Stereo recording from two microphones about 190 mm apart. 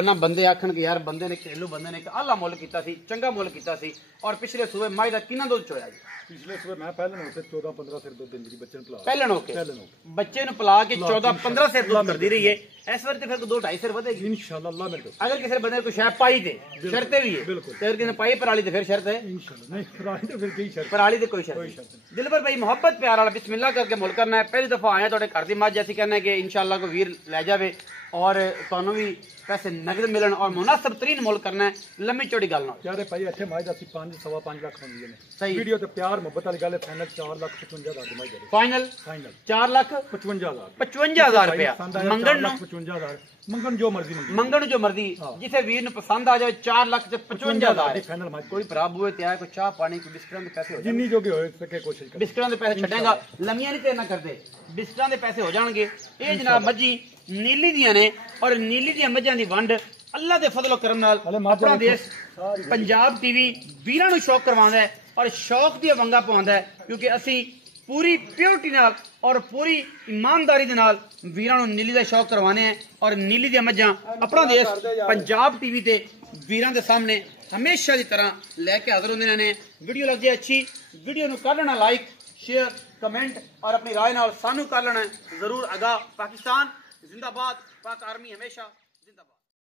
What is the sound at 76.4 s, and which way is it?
A man's voice, 40° left (ahead or behind).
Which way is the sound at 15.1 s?
15° left (ahead or behind).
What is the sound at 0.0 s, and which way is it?
Speech, 30° left (ahead or behind).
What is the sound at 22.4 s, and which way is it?
Speech, 10° left (ahead or behind).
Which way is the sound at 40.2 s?
Centre (ahead or behind).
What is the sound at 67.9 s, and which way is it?
Speech, 50° right (ahead or behind).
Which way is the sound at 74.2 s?
35° right (ahead or behind).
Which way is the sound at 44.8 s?
10° left (ahead or behind).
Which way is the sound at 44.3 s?
10° left (ahead or behind).